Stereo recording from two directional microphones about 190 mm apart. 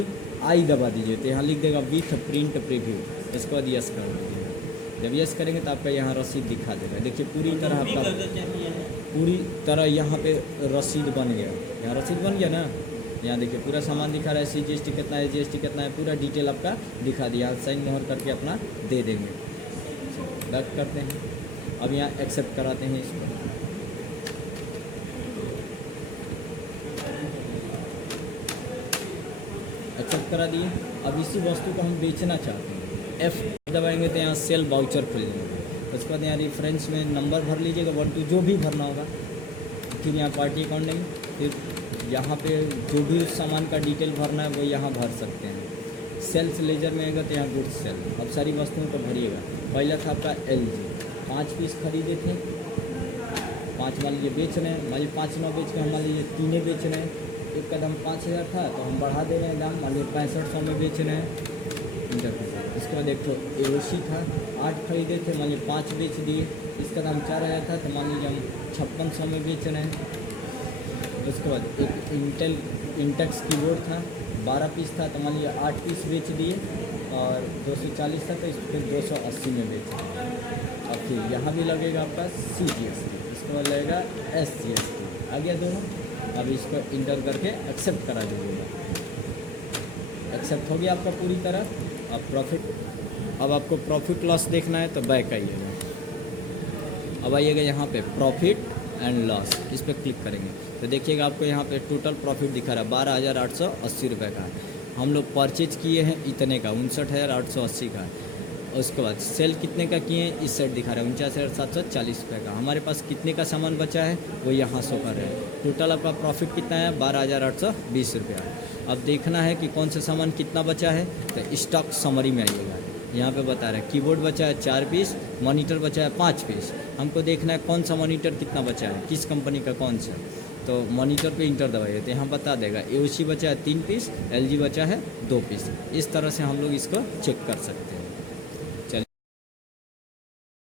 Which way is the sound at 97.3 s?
50° left (ahead or behind).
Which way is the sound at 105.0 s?
50° left (ahead or behind).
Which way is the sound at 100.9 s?
50° left (ahead or behind).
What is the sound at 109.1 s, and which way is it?
Speech, 55° left (ahead or behind).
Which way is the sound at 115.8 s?
55° left (ahead or behind).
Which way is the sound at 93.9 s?
50° left (ahead or behind).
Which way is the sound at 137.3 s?
55° left (ahead or behind).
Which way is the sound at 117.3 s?
50° left (ahead or behind).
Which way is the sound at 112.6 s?
55° left (ahead or behind).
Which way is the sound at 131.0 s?
55° left (ahead or behind).